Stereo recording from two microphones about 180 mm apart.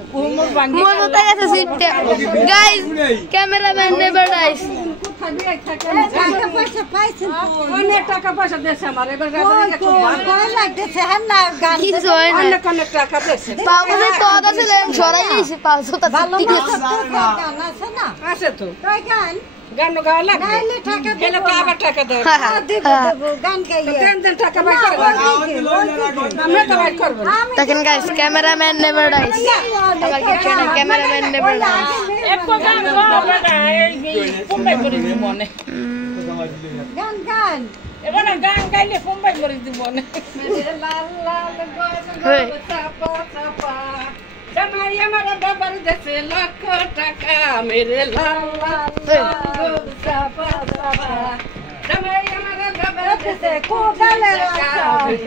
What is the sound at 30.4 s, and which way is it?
Speech, 10° left (ahead or behind).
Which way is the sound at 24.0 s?
80° left.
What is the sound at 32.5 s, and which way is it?
A woman's voice, 35° left (ahead or behind).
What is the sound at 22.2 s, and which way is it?
A woman's voice, centre (ahead or behind).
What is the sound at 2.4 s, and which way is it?
A woman's voice, centre (ahead or behind).